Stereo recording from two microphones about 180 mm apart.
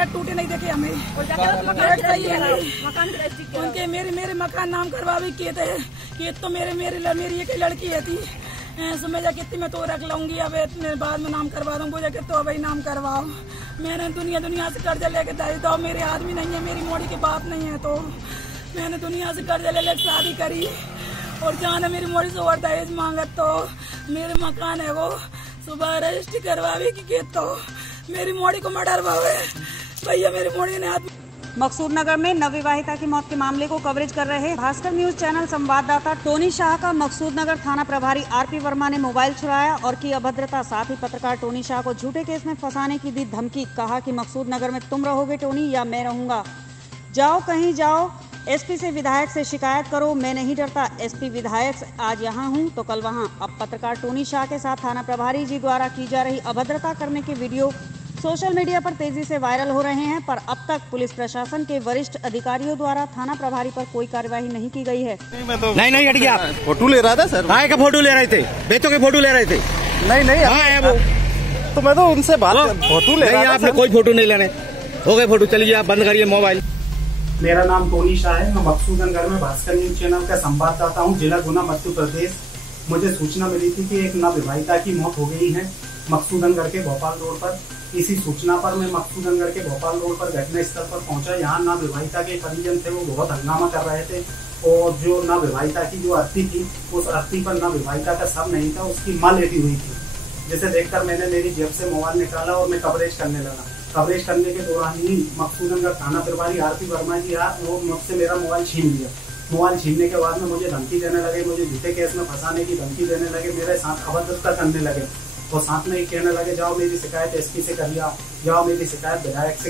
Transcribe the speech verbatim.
टूटे नहीं देखे हमें उनके मेरे मेरे मकान नाम करवा भी किए थे कि तो मेरे मेरे मेरी एक लड़की है थी सुमेजा कितनी मैं तो रख लाऊंगी अब बाद में नाम करवा दूँ बोले कि तो भाई नाम करवाओ। मैंने दुनिया दुनिया से कर्जा लेके दाई तो मेरे आदमी नहीं है मेरी मोड़ी के बाप नहीं है तो मैंने दुनिया से कर्जा ले लेकर शादी करी और जाने मेरी मोड़ी से और दहेज मांगा तो मेरे मकान है वो सुबह रजिस्ट्री करवा भी की तो मेरी मोड़ी को मर्डर हुए भैया मेरी मोड़ी ने हाथ। मकसूद नगर में नवविवाहिता की मौत के मामले को कवरेज कर रहे भास्कर न्यूज चैनल संवाददाता टोनी शाह का मकसूद नगर थाना प्रभारी आरपी वर्मा ने मोबाइल चुराया और की अभद्रता। साथ ही पत्रकार टोनी शाह को झूठे केस में फंसाने की दी धमकी। कहा कि मकसूद नगर में तुम रहोगे टोनी या मैं रहूंगा, जाओ कहीं जाओ, एसपी से विधायक से शिकायत करो, मैं नहीं डरता। एसपी विधायक आज यहाँ हूँ तो कल वहाँ। अब पत्रकार टोनी शाह के साथ थाना प्रभारी जी द्वारा की जा रही अभद्रता करने के वीडियो सोशल मीडिया पर तेजी से वायरल हो रहे हैं, पर अब तक पुलिस प्रशासन के वरिष्ठ अधिकारियों द्वारा थाना प्रभारी पर कोई कार्यवाही नहीं की गई है। नहीं तो नहीं नहीं हट गया, फोटो ले रहा था सर। हाँ का फोटो ले रहे थे, बेचो के फोटो ले रहे थे। नहीं नहीं हाँ है वो तो मैं तो उनसे बात फोटो ले रहा था। आपने कोई फोटो नहीं लेने, हो गए फोटो, चलिए आप बंद करिए मोबाइल। मेरा नाम टोनी शाह है, मैं मकसूद नगर में भास्कर न्यूज चैनल का संवाददाता हूँ, जिला गुना मध्य प्रदेश। मुझे सूचना मिली थी कि एक नवविवाहिता की मौत हो गई है मकसूद नगर के भोपाल रोड पर। इसी सूचना पर मैं मकसूद नगर के भोपाल रोड पर घटना स्थल पर पहुंचा। यहाँ नवविवाहिता के परिजन थे, वो बहुत हंगामा कर रहे थे और जो नवविवाहिता की जो अर्थी थी उस अर्थी पर नवविवाहिता का शव नहीं था, उसकी मां लेटी हुई थी, जिसे देखकर मैंने मेरी जेब से मोबाइल निकाला और मैं कवरेज करने लगा। कवरेज करने के दौरान ही मकसूद नगर थाना प्रभारी आरपी वर्मा जी आ वो मुझसे मेरा मोबाइल छीन लिया। मोबाइल छीनने के बाद में मुझे धमकी देने लगे, मुझे झूठे केस में फंसाने की धमकी देने लगे, मेरे साथ अभद्रता करने लगे और साथ में कहने लगे जाओ मेरी शिकायत एसपी से कर लिया, जाओ मेरी शिकायत विधायक से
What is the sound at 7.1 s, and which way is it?
Speech, centre (ahead or behind).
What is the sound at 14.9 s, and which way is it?
Speech, centre (ahead or behind).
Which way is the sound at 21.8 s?
Centre (ahead or behind).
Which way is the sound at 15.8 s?
30° right (ahead or behind).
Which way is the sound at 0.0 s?
Centre (ahead or behind).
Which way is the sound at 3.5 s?
Centre (ahead or behind).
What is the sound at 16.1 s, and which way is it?
Speech, centre (ahead or behind).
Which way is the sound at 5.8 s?
30° right (ahead or behind).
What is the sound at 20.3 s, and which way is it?
Speech, 5° right (ahead or behind).